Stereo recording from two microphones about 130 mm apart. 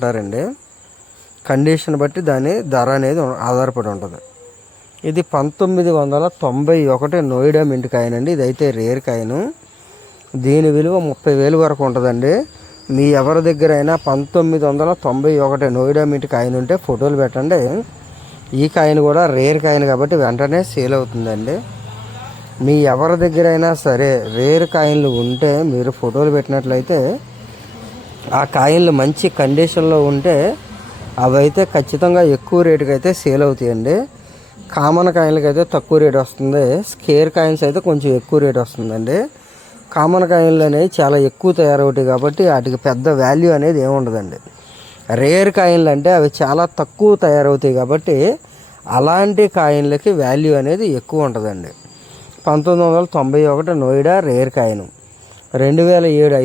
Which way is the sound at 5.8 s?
40° right (ahead or behind).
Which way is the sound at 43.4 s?
30° right (ahead or behind).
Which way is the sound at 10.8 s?
40° right (ahead or behind).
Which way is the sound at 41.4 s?
15° right (ahead or behind).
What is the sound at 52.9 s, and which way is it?
Speech, 15° right (ahead or behind).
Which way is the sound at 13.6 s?
30° right (ahead or behind).